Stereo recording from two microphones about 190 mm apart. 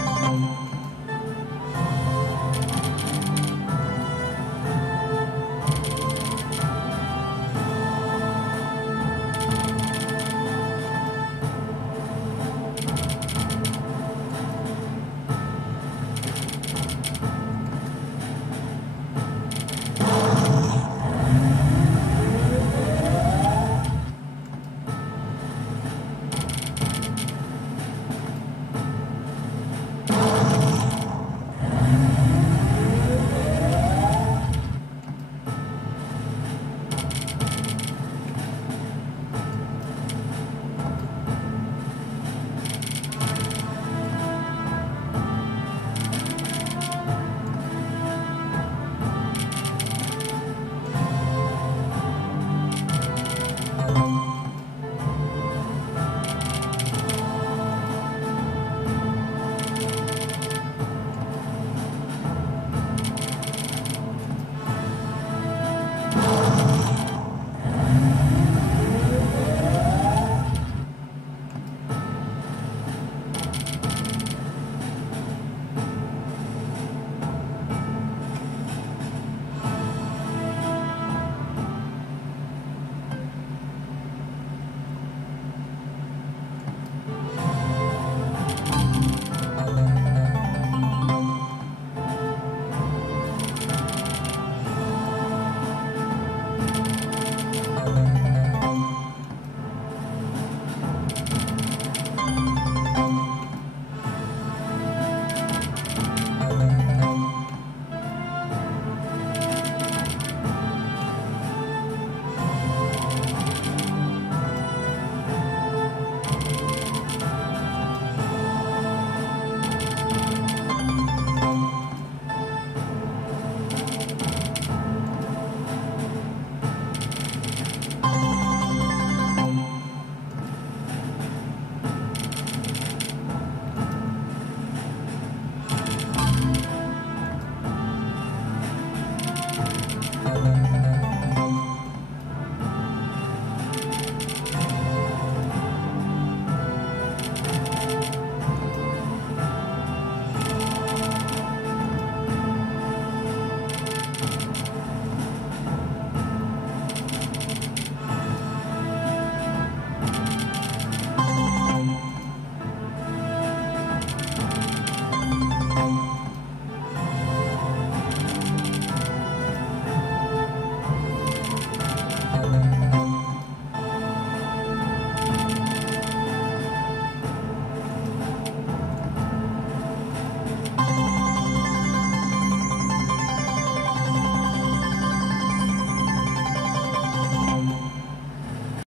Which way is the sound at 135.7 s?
35° right (ahead or behind).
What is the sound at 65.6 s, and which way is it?
Music, 35° right (ahead or behind).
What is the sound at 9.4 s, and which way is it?
Music, 30° right (ahead or behind).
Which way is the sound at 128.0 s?
35° right (ahead or behind).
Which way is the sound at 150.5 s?
35° right (ahead or behind).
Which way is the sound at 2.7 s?
30° right (ahead or behind).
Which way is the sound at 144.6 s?
35° right (ahead or behind).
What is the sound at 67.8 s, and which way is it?
Vehicle, 35° right (ahead or behind).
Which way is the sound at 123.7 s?
35° right (ahead or behind).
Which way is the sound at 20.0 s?
35° right (ahead or behind).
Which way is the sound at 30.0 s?
35° right (ahead or behind).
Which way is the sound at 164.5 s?
35° right (ahead or behind).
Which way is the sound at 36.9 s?
35° right (ahead or behind).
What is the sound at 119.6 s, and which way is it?
Music, 35° right (ahead or behind).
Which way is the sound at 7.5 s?
30° right (ahead or behind).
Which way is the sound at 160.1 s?
35° right (ahead or behind).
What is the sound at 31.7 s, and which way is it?
Vehicle, 35° right (ahead or behind).